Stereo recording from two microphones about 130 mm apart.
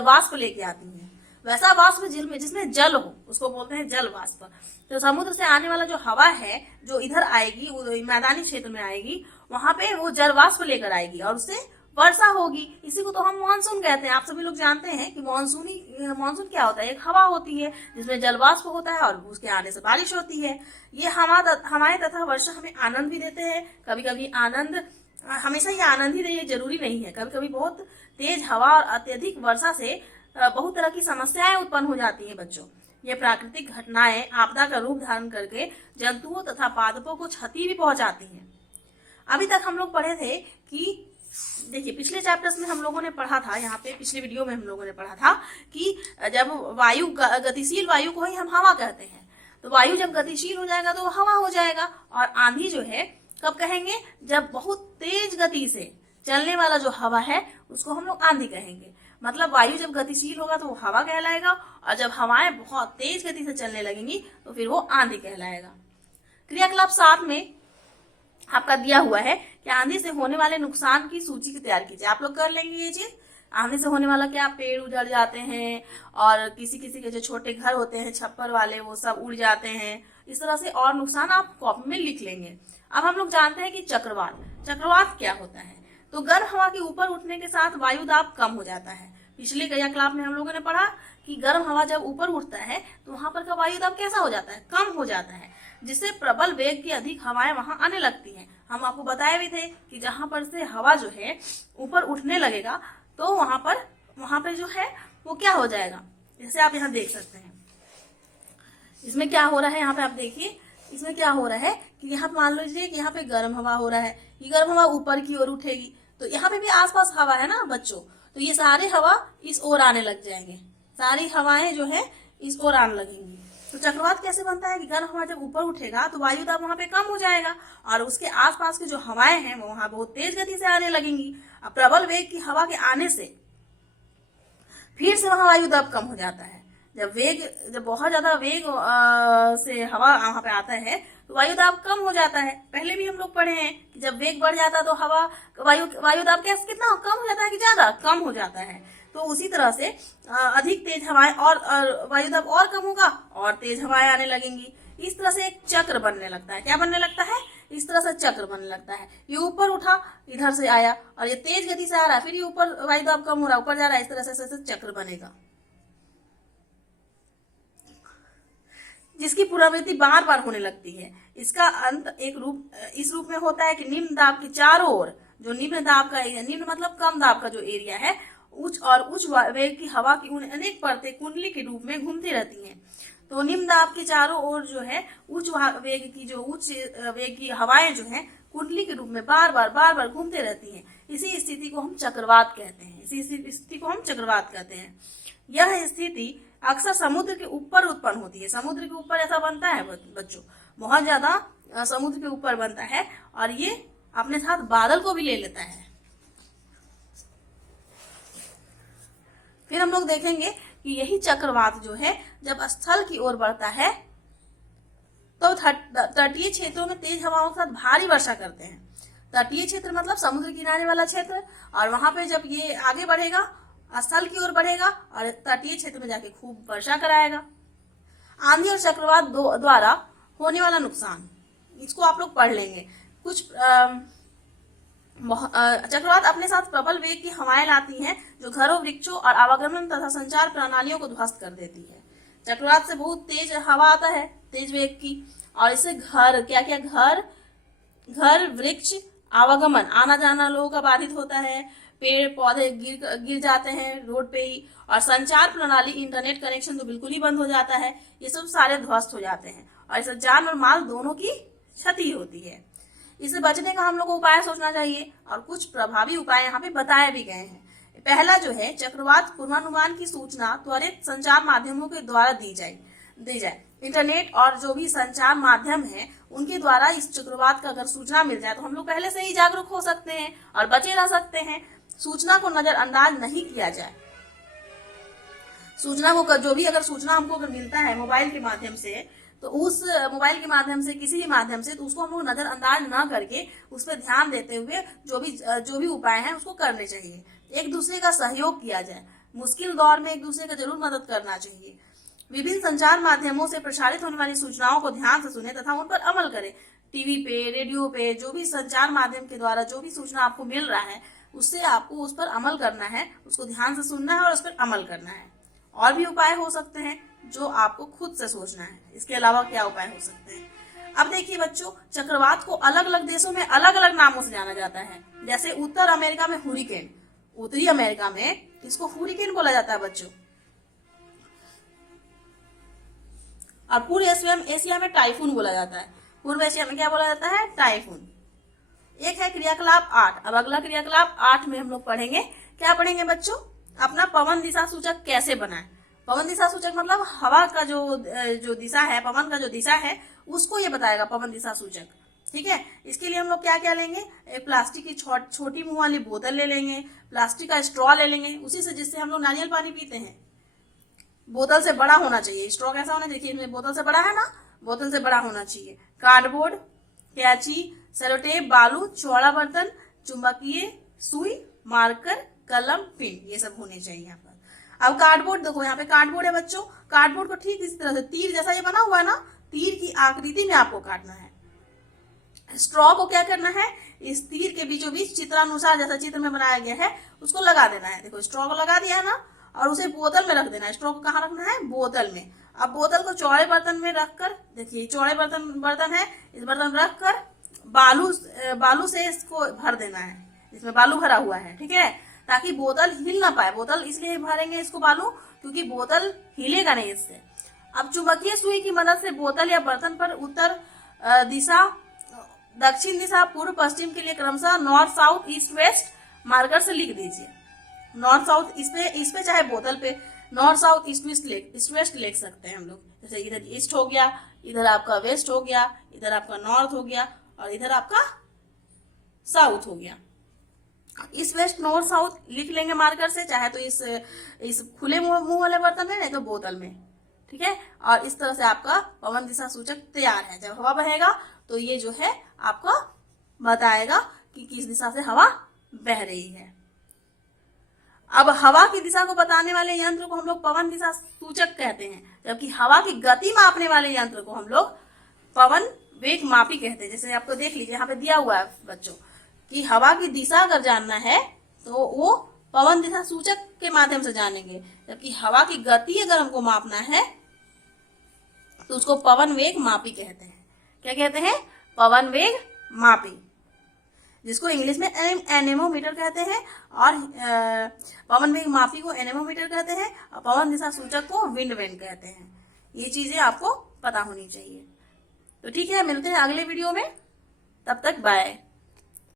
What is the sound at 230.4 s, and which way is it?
A woman's voice, 30° left (ahead or behind).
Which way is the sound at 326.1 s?
25° left (ahead or behind).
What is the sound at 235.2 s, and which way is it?
A woman's voice, 30° left (ahead or behind).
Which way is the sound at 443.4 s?
20° left (ahead or behind).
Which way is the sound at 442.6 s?
30° left (ahead or behind).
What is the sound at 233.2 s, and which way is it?
Speech, 30° left (ahead or behind).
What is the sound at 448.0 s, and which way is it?
A woman's voice, 15° left (ahead or behind).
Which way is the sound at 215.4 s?
25° left (ahead or behind).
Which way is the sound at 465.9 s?
40° left (ahead or behind).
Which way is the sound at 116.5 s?
35° left (ahead or behind).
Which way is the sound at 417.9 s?
30° left (ahead or behind).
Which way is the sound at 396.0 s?
20° left (ahead or behind).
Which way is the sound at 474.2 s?
25° left (ahead or behind).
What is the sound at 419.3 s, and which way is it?
A woman's voice, 25° left (ahead or behind).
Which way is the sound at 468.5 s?
50° left (ahead or behind).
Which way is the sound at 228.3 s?
25° left (ahead or behind).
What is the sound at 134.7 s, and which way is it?
A woman's voice, 20° left (ahead or behind).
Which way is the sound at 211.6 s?
25° left (ahead or behind).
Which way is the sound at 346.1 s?
25° left (ahead or behind).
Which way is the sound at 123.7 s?
15° left (ahead or behind).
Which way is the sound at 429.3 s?
50° left (ahead or behind).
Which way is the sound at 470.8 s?
10° left (ahead or behind).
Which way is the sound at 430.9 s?
25° left (ahead or behind).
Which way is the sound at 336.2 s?
20° left (ahead or behind).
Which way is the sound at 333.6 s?
40° left (ahead or behind).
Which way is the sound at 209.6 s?
20° left (ahead or behind).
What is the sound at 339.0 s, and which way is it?
A woman's voice, 20° left (ahead or behind).